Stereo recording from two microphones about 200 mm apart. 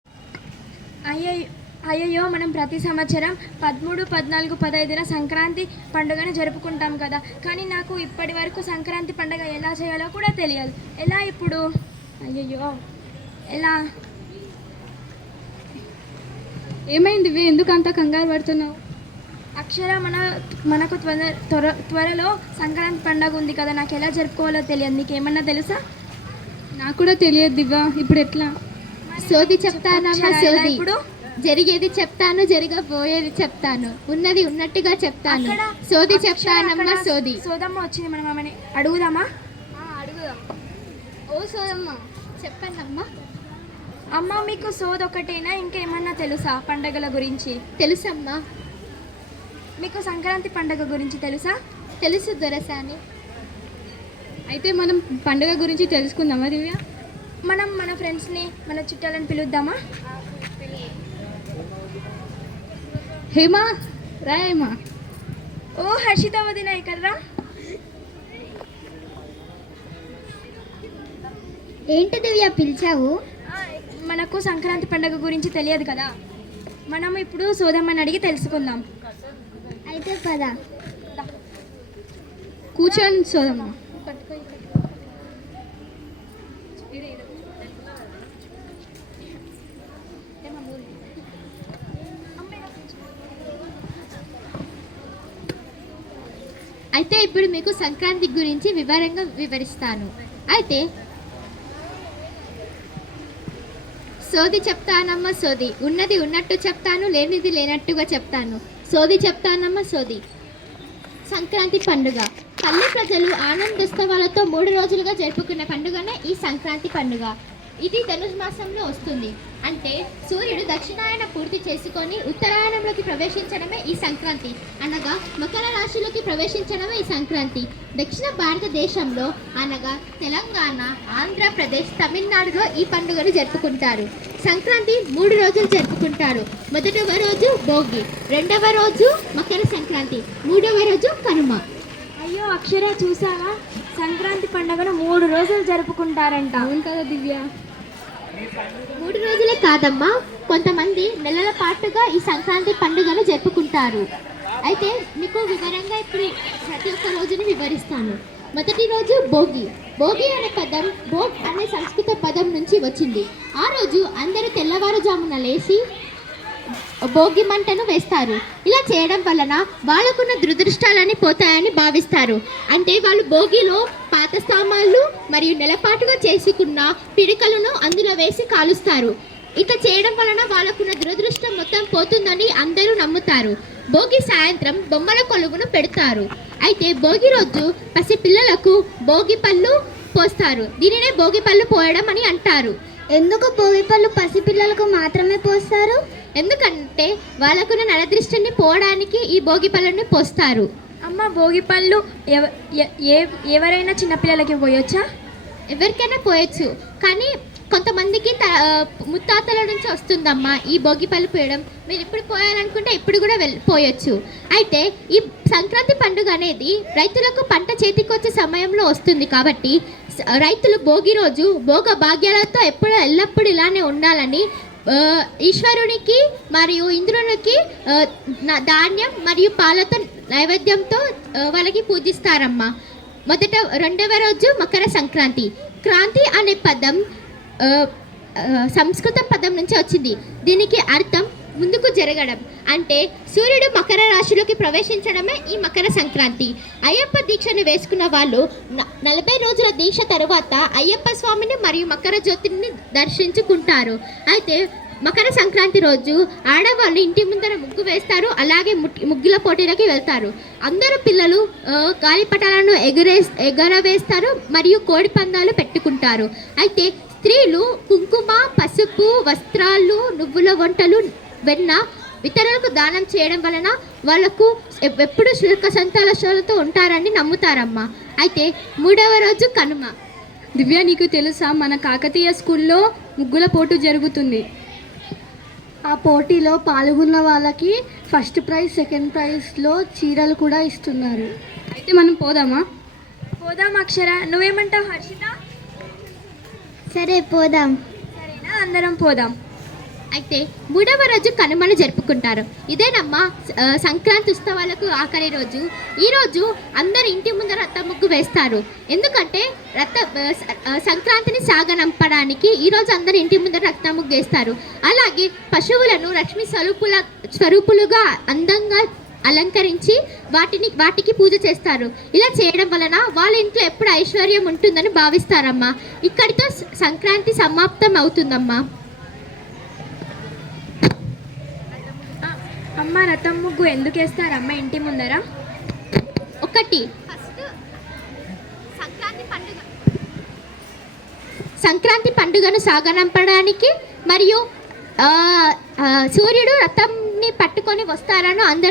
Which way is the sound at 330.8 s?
50° left (ahead or behind).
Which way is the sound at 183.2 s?
50° left (ahead or behind).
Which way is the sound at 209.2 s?
50° left (ahead or behind).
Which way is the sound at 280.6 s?
50° left (ahead or behind).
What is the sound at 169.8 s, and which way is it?
A woman's voice, 5° left (ahead or behind).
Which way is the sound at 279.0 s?
50° left (ahead or behind).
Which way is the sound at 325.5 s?
50° left (ahead or behind).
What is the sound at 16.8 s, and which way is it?
A woman's voice, 45° left (ahead or behind).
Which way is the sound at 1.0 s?
45° left (ahead or behind).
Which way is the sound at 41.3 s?
40° left (ahead or behind).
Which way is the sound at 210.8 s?
50° left (ahead or behind).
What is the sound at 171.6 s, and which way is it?
A woman's voice, 30° left (ahead or behind).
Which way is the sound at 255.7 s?
55° left (ahead or behind).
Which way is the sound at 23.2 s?
40° left (ahead or behind).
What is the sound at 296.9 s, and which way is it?
A woman's voice, 50° left (ahead or behind).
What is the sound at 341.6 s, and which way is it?
Child singing, 50° left (ahead or behind).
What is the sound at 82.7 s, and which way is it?
A woman's voice, 40° left (ahead or behind).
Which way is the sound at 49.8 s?
40° left (ahead or behind).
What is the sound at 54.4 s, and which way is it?
A woman's voice, 40° left (ahead or behind).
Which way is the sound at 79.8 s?
50° left (ahead or behind).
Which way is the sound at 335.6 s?
50° left (ahead or behind).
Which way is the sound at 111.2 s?
35° left (ahead or behind).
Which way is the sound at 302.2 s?
50° left (ahead or behind).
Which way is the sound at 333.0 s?
45° left (ahead or behind).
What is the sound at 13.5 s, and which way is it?
A woman's voice, 45° left (ahead or behind).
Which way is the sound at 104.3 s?
40° left (ahead or behind).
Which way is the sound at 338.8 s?
5° right (ahead or behind).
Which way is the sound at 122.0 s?
40° left (ahead or behind).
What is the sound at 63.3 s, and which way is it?
A woman's voice, 40° left (ahead or behind).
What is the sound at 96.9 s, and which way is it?
A woman's voice, 40° left (ahead or behind).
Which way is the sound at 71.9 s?
40° left (ahead or behind).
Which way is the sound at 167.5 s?
20° right (ahead or behind).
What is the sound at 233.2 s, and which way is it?
A woman's voice, 50° left (ahead or behind).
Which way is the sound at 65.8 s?
40° left (ahead or behind).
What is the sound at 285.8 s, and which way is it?
A woman's voice, 50° left (ahead or behind).